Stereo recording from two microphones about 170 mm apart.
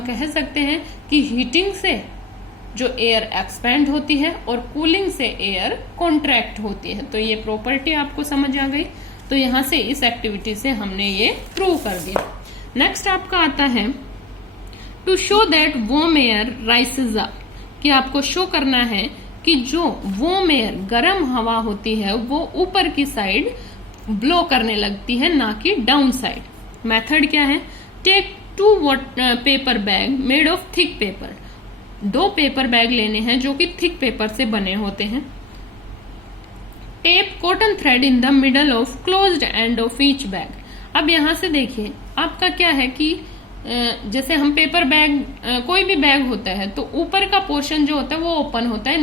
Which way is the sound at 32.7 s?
10° left (ahead or behind).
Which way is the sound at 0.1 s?
15° left (ahead or behind).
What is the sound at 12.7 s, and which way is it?
A woman's voice, 15° left (ahead or behind).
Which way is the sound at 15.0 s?
10° left (ahead or behind).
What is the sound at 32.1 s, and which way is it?
A woman's voice, 10° left (ahead or behind).